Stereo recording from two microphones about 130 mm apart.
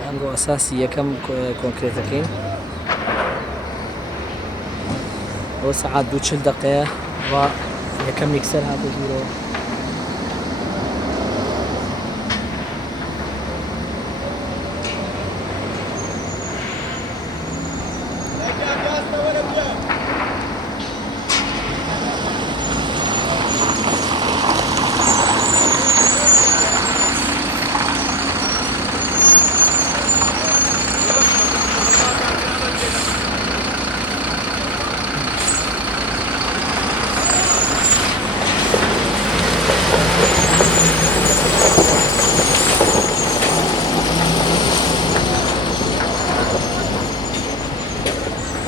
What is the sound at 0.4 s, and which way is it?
Speech, centre (ahead or behind).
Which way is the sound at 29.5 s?
15° right (ahead or behind).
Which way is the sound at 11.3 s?
35° right (ahead or behind).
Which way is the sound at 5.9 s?
Centre (ahead or behind).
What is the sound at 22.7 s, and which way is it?
Vehicle, 35° right (ahead or behind).